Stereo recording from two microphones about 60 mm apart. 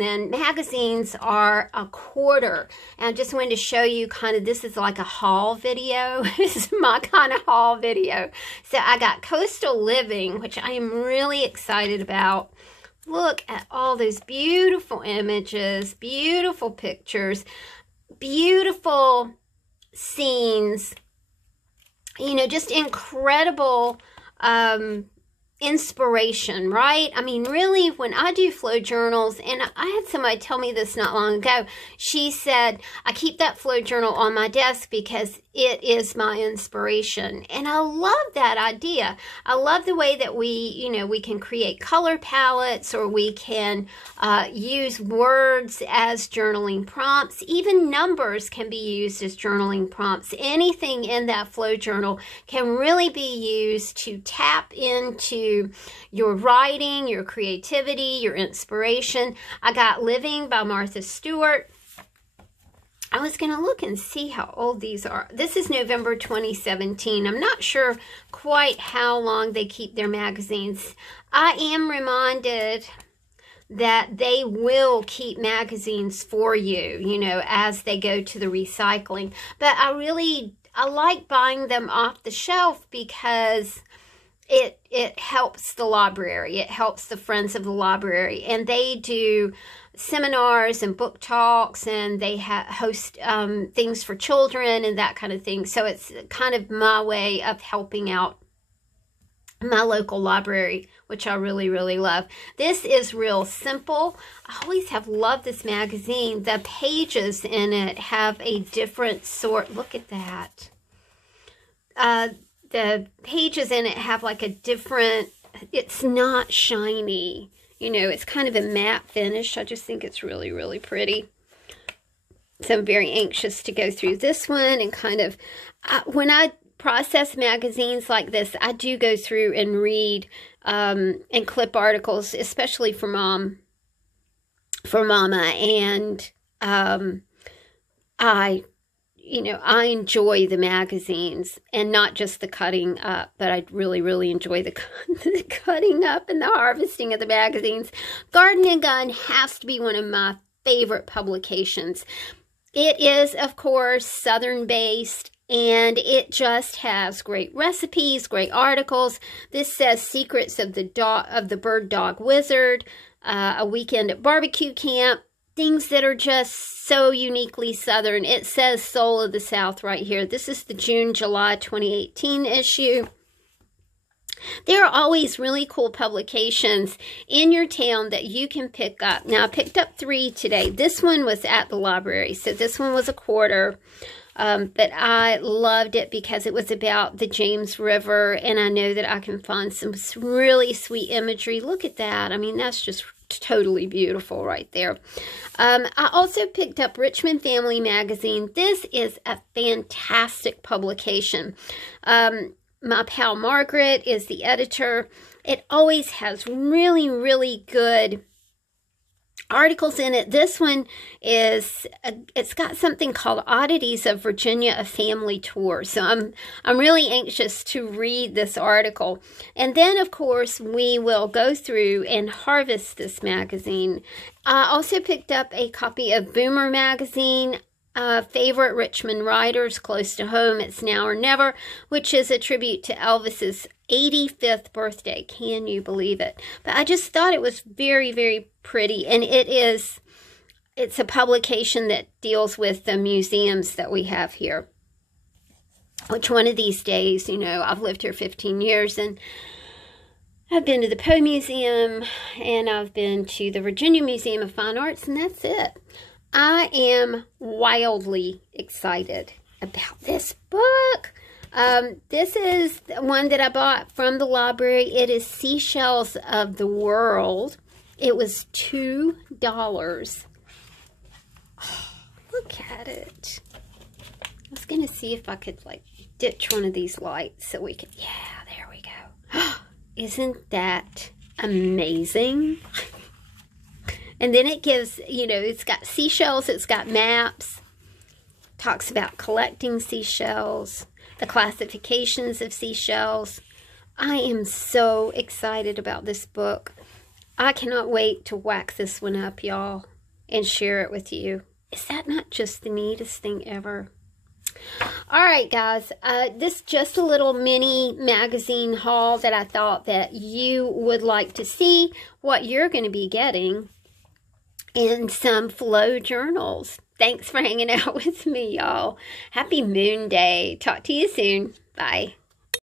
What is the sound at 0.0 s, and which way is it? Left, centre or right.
A woman's voice, centre.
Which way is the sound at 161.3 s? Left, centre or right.
Left.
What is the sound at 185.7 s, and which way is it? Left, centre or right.
A woman's voice, left.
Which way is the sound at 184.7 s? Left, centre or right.
Left.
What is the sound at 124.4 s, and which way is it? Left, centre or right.
A woman's voice, left.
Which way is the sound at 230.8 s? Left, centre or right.
Left.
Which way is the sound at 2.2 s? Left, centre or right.
Left.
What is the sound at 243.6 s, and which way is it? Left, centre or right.
Speech, left.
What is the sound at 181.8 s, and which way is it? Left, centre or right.
A woman's voice, left.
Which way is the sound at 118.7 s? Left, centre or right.
Left.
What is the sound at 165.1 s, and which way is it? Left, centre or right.
Speech, left.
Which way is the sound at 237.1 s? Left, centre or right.
Centre.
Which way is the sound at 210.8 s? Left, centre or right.
Left.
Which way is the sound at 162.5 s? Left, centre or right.
Left.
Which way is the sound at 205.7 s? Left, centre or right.
Left.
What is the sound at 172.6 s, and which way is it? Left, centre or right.
Speech, left.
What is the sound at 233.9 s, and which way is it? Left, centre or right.
A woman's voice, left.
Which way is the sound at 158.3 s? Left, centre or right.
Left.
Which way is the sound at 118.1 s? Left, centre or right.
Left.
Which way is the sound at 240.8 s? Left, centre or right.
Left.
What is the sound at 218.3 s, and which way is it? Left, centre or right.
A woman's voice, left.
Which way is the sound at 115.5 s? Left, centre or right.
Centre.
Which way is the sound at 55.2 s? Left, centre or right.
Left.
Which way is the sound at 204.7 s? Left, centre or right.
Left.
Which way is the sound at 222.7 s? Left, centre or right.
Left.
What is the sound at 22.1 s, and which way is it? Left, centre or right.
Speech, centre.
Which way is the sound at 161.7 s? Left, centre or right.
Left.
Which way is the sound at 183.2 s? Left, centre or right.
Left.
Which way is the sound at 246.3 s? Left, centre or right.
Left.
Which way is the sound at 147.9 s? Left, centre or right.
Left.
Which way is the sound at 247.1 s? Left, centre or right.
Left.